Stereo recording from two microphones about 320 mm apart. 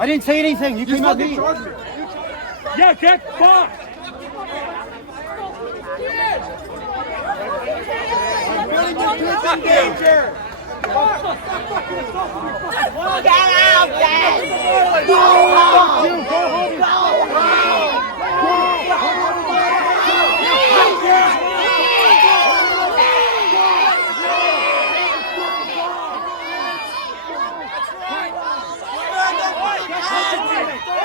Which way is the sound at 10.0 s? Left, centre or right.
Left.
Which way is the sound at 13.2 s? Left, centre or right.
Right.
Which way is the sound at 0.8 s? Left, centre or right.
Centre.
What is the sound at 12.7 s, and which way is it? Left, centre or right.
Speech, centre.